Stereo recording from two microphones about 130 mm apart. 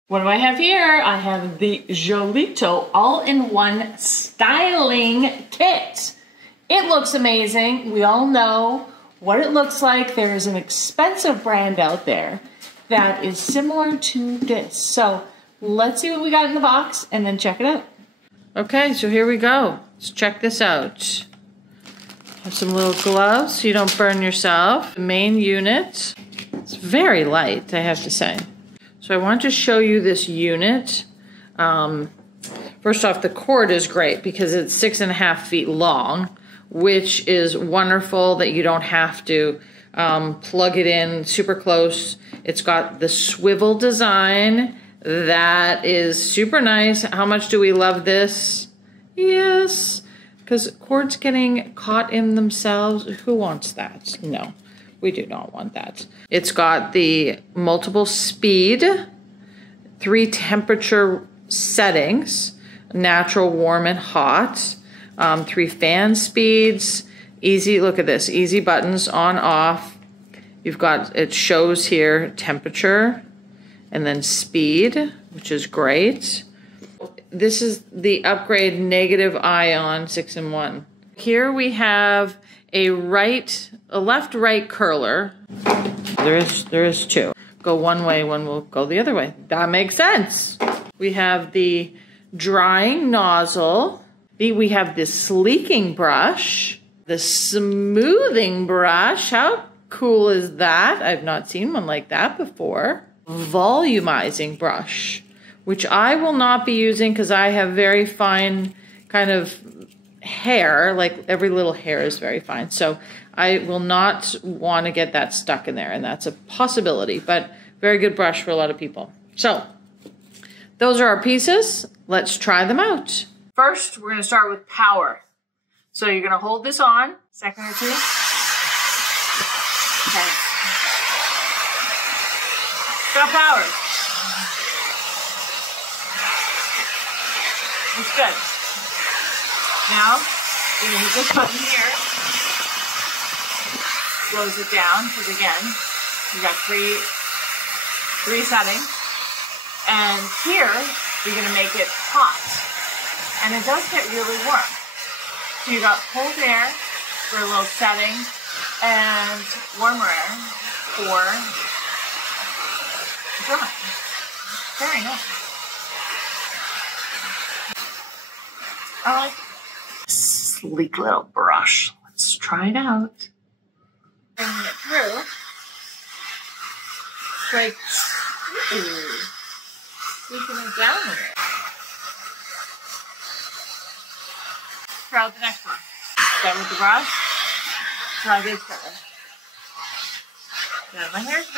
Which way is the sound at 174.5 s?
Centre (ahead or behind).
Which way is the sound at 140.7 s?
10° right (ahead or behind).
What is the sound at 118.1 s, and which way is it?
Speech, 5° right (ahead or behind).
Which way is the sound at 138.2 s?
20° right (ahead or behind).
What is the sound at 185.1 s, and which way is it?
Speech, 10° right (ahead or behind).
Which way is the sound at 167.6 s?
20° right (ahead or behind).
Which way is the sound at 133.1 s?
15° right (ahead or behind).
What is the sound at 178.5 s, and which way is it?
Fowl, centre (ahead or behind).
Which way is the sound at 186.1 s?
5° left (ahead or behind).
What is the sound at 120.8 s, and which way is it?
A woman's voice, 5° left (ahead or behind).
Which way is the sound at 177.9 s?
20° left (ahead or behind).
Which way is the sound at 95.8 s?
15° left (ahead or behind).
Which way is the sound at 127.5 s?
Centre (ahead or behind).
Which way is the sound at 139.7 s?
25° right (ahead or behind).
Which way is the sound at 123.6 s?
15° right (ahead or behind).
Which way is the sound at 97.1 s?
Centre (ahead or behind).